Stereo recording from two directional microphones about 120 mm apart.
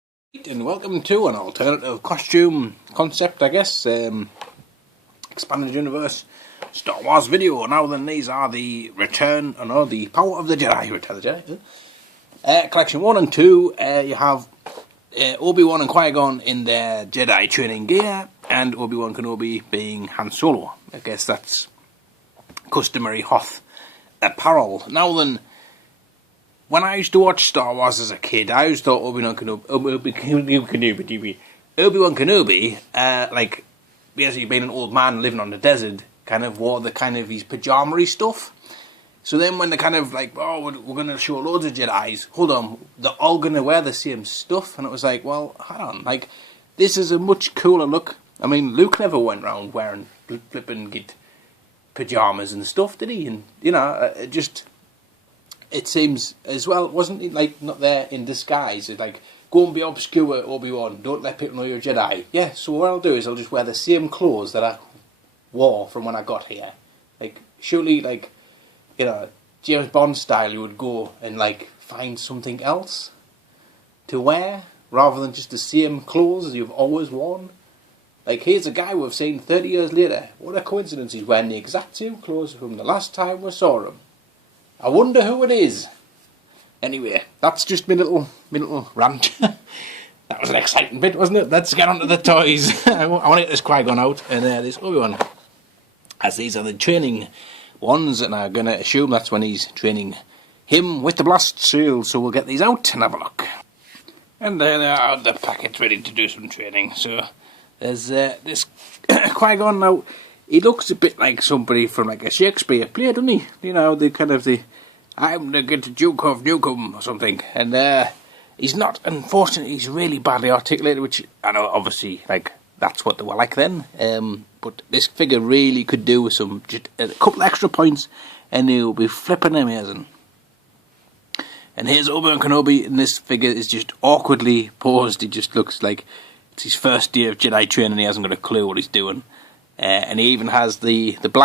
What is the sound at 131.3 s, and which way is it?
Speech, 30° right (ahead or behind).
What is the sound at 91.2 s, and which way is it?
Speech, 80° right.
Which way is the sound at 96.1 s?
60° right (ahead or behind).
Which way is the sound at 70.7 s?
35° right (ahead or behind).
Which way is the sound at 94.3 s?
60° right (ahead or behind).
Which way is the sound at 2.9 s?
40° right (ahead or behind).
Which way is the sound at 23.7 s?
20° right (ahead or behind).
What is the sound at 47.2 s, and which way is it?
Speech, 30° right (ahead or behind).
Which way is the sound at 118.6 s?
40° right (ahead or behind).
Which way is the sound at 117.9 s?
35° right (ahead or behind).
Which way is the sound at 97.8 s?
35° right (ahead or behind).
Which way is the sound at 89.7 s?
90° right.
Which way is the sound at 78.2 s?
35° right (ahead or behind).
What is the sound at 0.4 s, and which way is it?
Speech, 55° right (ahead or behind).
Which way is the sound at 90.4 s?
55° right (ahead or behind).